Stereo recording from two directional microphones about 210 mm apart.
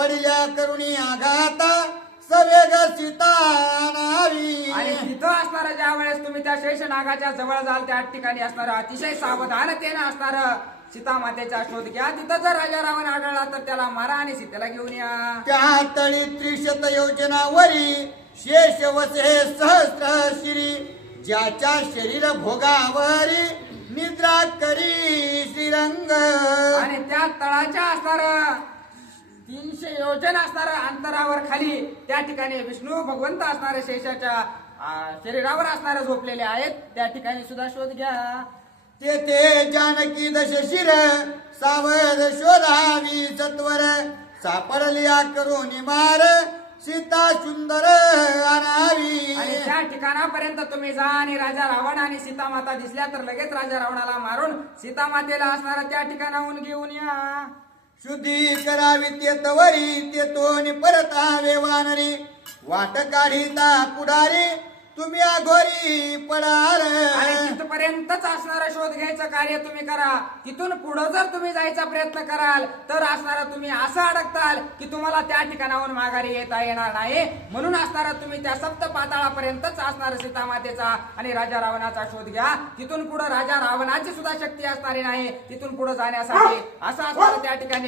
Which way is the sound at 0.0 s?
15° left (ahead or behind).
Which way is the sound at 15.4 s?
15° left (ahead or behind).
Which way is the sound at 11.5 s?
10° right (ahead or behind).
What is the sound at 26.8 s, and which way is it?
Speech, 10° right (ahead or behind).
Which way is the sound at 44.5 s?
15° left (ahead or behind).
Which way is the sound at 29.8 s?
10° right (ahead or behind).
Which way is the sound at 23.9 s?
15° left (ahead or behind).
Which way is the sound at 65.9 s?
15° left (ahead or behind).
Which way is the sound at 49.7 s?
10° right (ahead or behind).